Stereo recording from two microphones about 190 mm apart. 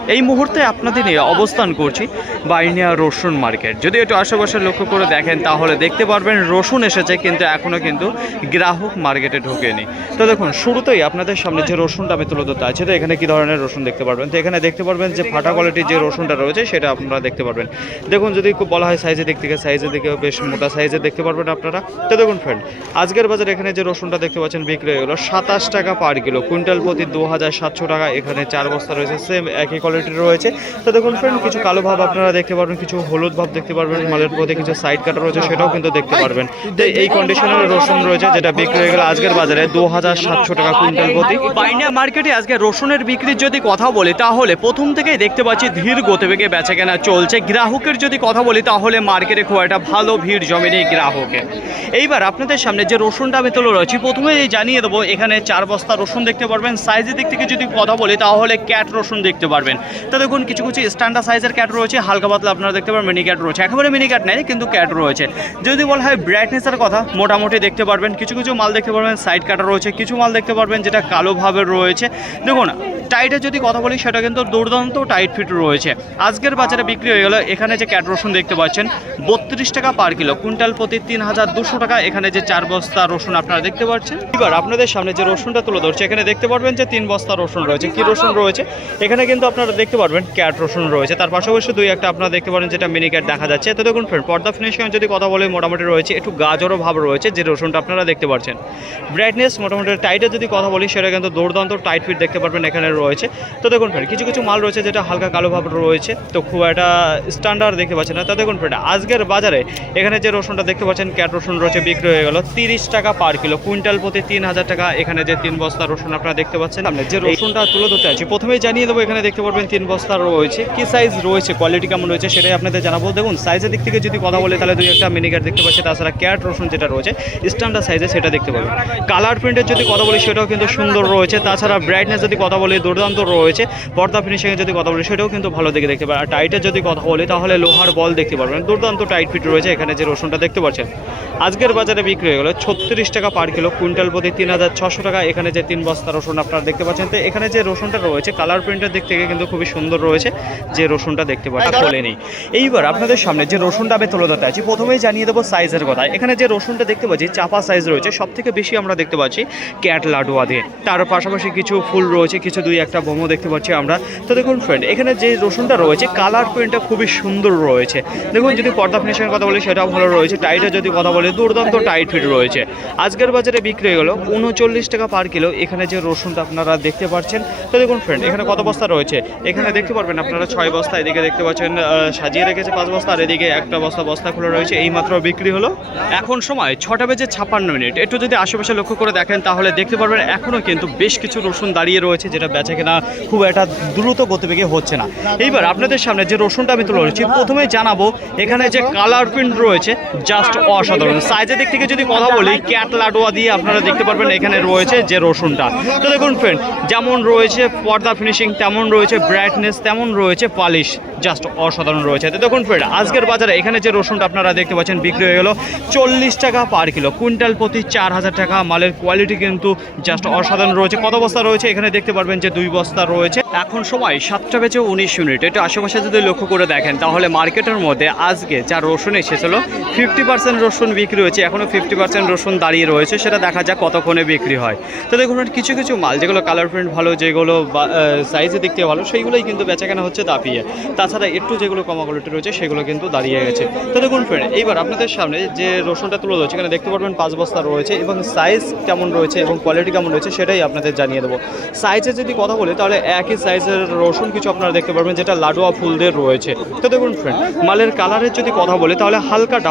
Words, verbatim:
এই মুহূর্তে আপনাদের নিয়ে অবস্থান করছি বাইনিয়া রসুন মার্কেট। যদি একটু আশেপাশে লক্ষ্য করে দেখেন তাহলে দেখতে পারবেন রসুন এসেছে, কিন্তু এখনও কিন্তু গ্রাহক মার্কেটে ঢোকেনি। তো দেখুন শুরুতেই আপনাদের সামনে যে রসুনটা আমি তুলে ধরতে আছে, তো এখানে কী ধরনের রসুন দেখতে পারবেন। তো এখানে দেখতে পারবেন যে ফাটা কোয়ালিটির যে রসুনটা রয়েছে সেটা আপনারা দেখতে পারবেন। দেখুন যদি বলা হয় সাইজের দিক থেকে, সাইজের দিকে বেশ মোটা সাইজের দেখতে পারবেন আপনারা। তো দেখুন ফ্রেন্ড, আজকের বাজারে এখানে যে রসুনটা দেখতে পাচ্ছেন বিক্রি হয়ে গেলো সাতাশ টাকা পার কিলো, কুইন্টাল প্রতি দু হাজার সাতশো টাকা। এখানে চার বস্তা রয়েছে, সেম একই কোয়ালিটির রয়েছে। তো দেখুন ফ্রেন্ড, কিছু কালো ভাব আপনারা দেখতে পারবেন, কিছু হলুদ ভাব দেখতে পারবেন, মালের প্রতি কিছু সাইড কাটা রয়েছে সেটাও কিন্তু দেখতে পারবেন। তো এই কন্ডিশনের রসুন রয়েছে যেটা বিক্রি হয়ে গেল আজকের বাজারে দু হাজার সাতশো টাকা কুইন্টাল প্রতি। বাইনিয়া মার্কেটে আজকে রসুনের বিক্রির যদি কথা বলি তাহলে প্রথম থেকেই দেখতে পাচ্ছি ধীর গতিবেগে বেচা কেনা চলছে। গ্রাহকের যদি কথা বলি তাহলে মার্কেটে খুব একটা ভালো ভিড় জমেনি গ্রাহকের। এইবার আপনাদের সামনে যে রসুনটা আমি তুলে রয়েছি, প্রথমে জানিয়ে দেবো এখানে চার বস্তা রসুন দেখতে পারবেন। সাইজের দিক থেকে যদি কথা বলি তাহলে ক্যাট রসুন দেখতে পারবেন। তো দেখুন কিছু কিছু স্ট্যান্ডার্ড সাইজের ক্যাট রয়েছে, হালকা পাতলা আপনারা দেখতে পারবেন মিনি ক্যাট রয়েছে, একেবারে মিনি ক্যাট নেই কিন্তু ক্যাট রয়েছে। যদি বলা হয় ব্রাইটনেসের কথা, মোটামুটি দেখতে পারবেন। কিছু কিছু মাল দেখতে পারবেন সাইড কাটা রয়েছে, কিছু মাল দেখতে পারবেন যেটা কালো ভাবে রয়েছে। দেখুন টাইটের যদি কথা বলি সেটা কিন্তু দুর্দান্ত টাইট ফিট রয়েছে। আজকের বাজারে বিক্রি হয়ে গেল এখানে যে ক্যাট রসুন দেখতে পাচ্ছেন বত্রিশ টাকা পার কিলো, কুইন্টাল প্রতি তিন হাজার দুশো টাকা। এখানে যে চার বস্তা রসুন আপনারা দেখতে পাচ্ছেন। এবার আপনাদের সামনে যে রসুনটা তুলে ধরছে, এখানে দেখতে পারবেন যে তিন বস্তা রসুন রয়েছে। কি রসুন রয়েছে এখানে কিন্তু আপনারা দেখতে পারবেন ক্যাট রসুন রয়েছে, তার পাশাপাশি দুই একটা আপনারা দেখতে পারেন যেটা মিনি ক্যাট দেখা যাচ্ছে। তো দেখুন ফ্রেন্ড, পর্দা ফিনিশিং যদি কথা বলে মোটামুটি রয়েছে, একটু গাজরও ভাব রয়েছে যে রসুনটা আপনারা দেখতে পাচ্ছেন। ব্রাইটনেস মোটামুটি টাইটের যদি কথা বলি সেটা কিন্তু দুর্দান্ত টাইট ফিট দেখতে পারবেন এখানে রয়েছে। তো দেখুন ফ্রেন্ড, কিছু কিছু মাল রয়েছে যেটা হালকা কালো ভাব রয়েছে, তো খুব একটা স্ট্যান্ডার্ড দেখতে পাচ্ছেন না। তো দেখুন ফ্রেন্ড, আজকের বাজারে এখানে যে রসুনটা দেখতে পাচ্ছেন ক্যাট রসুন রয়েছে বিক্রি হয়ে গেল তিরিশ টাকা পার কিলো, কুইন্টাল প্রতি তিন হাজার টাকা। এখানে যে তিন বস্তা রসুন আপনারা দেখতে পাচ্ছেন, আপনি যে রসুনটা তুলে ধরতে আছি প্রথমেই জানিয়ে দেবো এখানে দেখতে পারবেন তিন বস্তা রয়েছে। কি সাইজ রয়েছে, কোয়ালিটি কেমন রয়েছে সেটাই আপনাদের জানাবো। দেখুন সাইজের দিক থেকে যদি কথা বলে তাহলে দুই একটা মিনি ক্যাট দেখতে পাচ্ছি, তাছাড়া ক্যাট রসুন যেটা রয়েছে স্ট্যান্ডার্ড সাইজে সেটা দেখতে পাবেন। কালার প্রিন্টের যদি কথা বলি সেটাও কিন্তু সুন্দর রয়েছে, তাছাড়া ব্রাইটনেস যদি কথা বলি দুর্দান্ত রয়েছে। পর্দা ফিনিশিংয়ে যদি কথা বলি সেটাও কিন্তু ভালো দিকে দেখতে পাবেন। আর টাইটের যদি কথা বলি তাহলে লোহার বল দেখতে পারবেন, দুর্দান্ত টাইট ফিট রয়েছে। এখানে যে রসুনটা দেখতে পাচ্ছেন আজকের বাজারে বিক্রি হয়ে গেল ছত্রিশ টাকা পার কিলো, কুইন্টাল প্রতি তিন হাজার ছশো টাকা। এখানে যে তিন বস্তা রসুন আপনারা দেখতে পাচ্ছেন, তো এখানে যে রসুনটা রয়েছে কালার প্রিন্টের দিক থেকে কিন্তু খুবই সুন্দর রয়েছে যে রসুনটা দেখতে পাচ্ছেন খোলেনি। এইবার আপনাদের সামনে যে রসুনটা আমি তুলে ধরতে আছি প্রথমেই জানিয়ে দেবো সাইজের কথা। এখানে যে রসুনটা দেখতে পাচ্ছি চাপা সাইজ রয়েছে, সব থেকে বেশি আমরা দেখতে পাচ্ছি ক্যাট লাডুয়া দিয়ে, তার পাশাপাশি কিছু ফুল রয়েছে, কিছু দুই একটা বোমও দেখতে পাচ্ছি আমরা। তো দেখুন ফ্রেন্ড, এখানে যে রসুনটা রয়েছে কালার প্রিন্টটা খুবই সুন্দর রয়েছে। দেখুন যদি পর্দা ফিনিশিংয়ের কথা বলি সেটাও ভালো রয়েছে। টাইটের যদি কথা বলি দুর্দান্ত টাইট ফিট রয়েছে। আজকের বাজারে বিক্রি হয়ে গেল উনচল্লিশ টাকা পার কিলো। এখানে যে রসুনটা আপনারা দেখতে পাচ্ছেন, তো দেখুন ফ্রেন্ড এখানে কত বস্তা রয়েছে এখানে দেখতে পারবেন আপনারা ছয় বস্তা, এদিকে দেখতে পাচ্ছেন সাজিয়ে রেখেছে পাঁচ বস্তা, আর এদিকে একটা বস্তা বস্তা খুলে রয়েছে। এই মাত্র বিক্রি হলো। এখন সময় ছটা বেজে ছাপ্পান্ন মিনিট। একটু যদি আশেপাশে লক্ষ্য করে দেখেন তাহলে দেখতে পারবেন এখনও কিন্তু বেশ কিছু রসুন দাঁড়িয়ে রয়েছে, যেটা বেচা কেনা খুব একটা দ্রুত গতিবেগে হচ্ছে না। এইবার আপনাদের সামনে যে রসুনটা আমি তুলে ধরেছি প্রথমেই জানাবো এখানে যে কালার প্রিন্ট রয়েছে জাস্ট অসাধারণ। সাইজের দিক থেকে যদি কথা বলি ক্যাট লাডুয়া দিয়ে আপনারা দেখতে পারবেন এখানে রয়েছে যে রসুনটা। তো দেখুন ফ্রেন্ড, যেমন রয়েছে পর্দা ফিনিশিং, তেমন রয়েছে ব্রাইটনেস, তেমন রয়েছে পালিশ, জাস্ট অসাধারণ রয়েছে। তো দেখুন ফ্রেন্ড, আজকের বাজারে এখানে যে রসুনটা আপনারা দেখতে পাচ্ছেন বিক্রি হয়ে গেল চল্লিশ টাকা পার কিলো, কুইন্টাল প্রতি চার হাজার টাকা। মালের কোয়ালিটি কিন্তু জাস্ট অসাধারণ রয়েছে। কত বস্তা রয়েছে এখানে দেখতে পারবেন যে দুই বস্তা রয়েছে। এখন সময় সাতটা বেজে উনিশ মিনিট। একটু আশেপাশে যদি লক্ষ্য করে দেখেন তাহলে মার্কেটের মধ্যে আজকে যা রসুন এসেছিলো ফিফটি পার্সেন্ট রসুন বিক্রি হয়েছে, এখনও ফিফটি পার্সেন্ট রসুন দাঁড়িয়ে রয়েছে, সেটা দেখা যাক কতক্ষণে বিক্রি হয়। তো দেখুন কিছু কিছু মাল যেগুলো কালার প্রিন্ট ভালো, যেগুলো সাইজের দিক থেকে ভালো, সেইগুলোই কিন্তু বেচা কেনা হচ্ছে দাপিয়ে। তাছাড়া একটু যেগুলো কমা কোয়ালিটি রয়েছে সেগুলো কিন্তু দাঁড়িয়ে গেছে। তো দেখুন ফ্রেন্ড, এইবার আপনাদের সামনে যে রসুনটা তুলে ধরছে এখানে দেখতে পারবেন পাঁচ বস্তা রয়েছে, এবং সাইজ কেমন রয়েছে এবং কোয়ালিটি কেমন রয়েছে সেটাই আপনাদের জানিয়ে দেবো। সাইজের যদি কথা বলি তাহলে একই সাইজের রসুন কিছু আপনারা দেখতে পারবেন যেটা লাডুয়া ফুল দিয়ে রয়েছে। তো দেখুন ফ্রেন্ড, মালের কালারের যদি কথা বলি তাহলে হালকা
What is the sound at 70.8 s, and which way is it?
A man's voice, 5° right (ahead or behind).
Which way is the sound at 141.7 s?
5° right (ahead or behind).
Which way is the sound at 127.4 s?
5° right (ahead or behind).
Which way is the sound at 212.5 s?
5° right (ahead or behind).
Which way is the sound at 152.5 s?
10° right (ahead or behind).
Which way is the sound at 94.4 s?
5° right (ahead or behind).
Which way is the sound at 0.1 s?
5° right (ahead or behind).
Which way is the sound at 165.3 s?
10° right (ahead or behind).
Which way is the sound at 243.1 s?
Centre (ahead or behind).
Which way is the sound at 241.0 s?
5° right (ahead or behind).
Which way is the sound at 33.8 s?
5° right (ahead or behind).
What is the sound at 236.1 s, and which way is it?
A man's voice, 5° right (ahead or behind).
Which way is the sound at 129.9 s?
5° left (ahead or behind).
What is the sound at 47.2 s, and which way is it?
Speech, 5° right (ahead or behind).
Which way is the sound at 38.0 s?
5° right (ahead or behind).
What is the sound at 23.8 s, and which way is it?
Speech, 5° right (ahead or behind).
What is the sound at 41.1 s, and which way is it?
Speech, centre (ahead or behind).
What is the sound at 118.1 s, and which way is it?
Speech, centre (ahead or behind).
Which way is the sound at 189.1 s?
Centre (ahead or behind).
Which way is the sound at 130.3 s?
5° right (ahead or behind).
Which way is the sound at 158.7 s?
5° right (ahead or behind).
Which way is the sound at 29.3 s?
5° right (ahead or behind).